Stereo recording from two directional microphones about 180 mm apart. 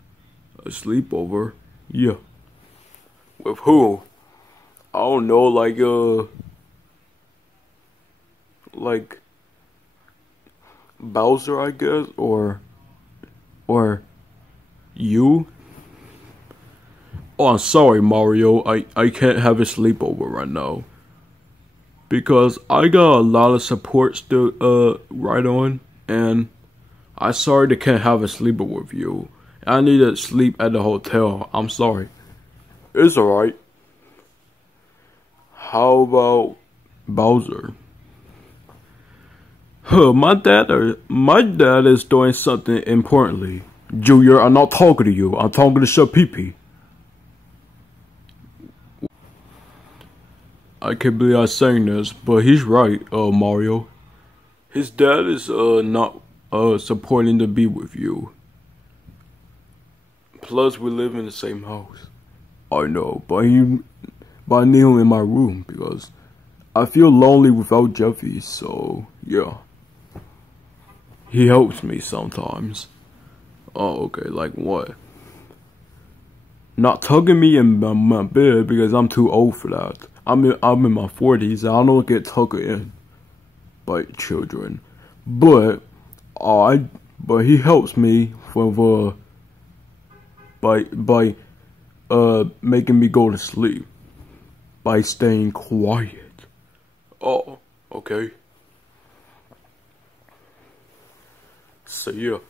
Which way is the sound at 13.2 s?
15° left (ahead or behind).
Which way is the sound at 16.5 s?
15° right (ahead or behind).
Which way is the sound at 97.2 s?
5° right (ahead or behind).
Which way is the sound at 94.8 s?
15° left (ahead or behind).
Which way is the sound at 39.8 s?
5° left (ahead or behind).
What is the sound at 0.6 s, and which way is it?
Speech, 10° right (ahead or behind).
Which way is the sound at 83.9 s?
15° left (ahead or behind).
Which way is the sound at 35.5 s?
15° left (ahead or behind).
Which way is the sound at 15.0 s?
Centre (ahead or behind).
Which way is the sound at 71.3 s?
10° left (ahead or behind).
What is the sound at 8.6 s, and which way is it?
Speech, 15° left (ahead or behind).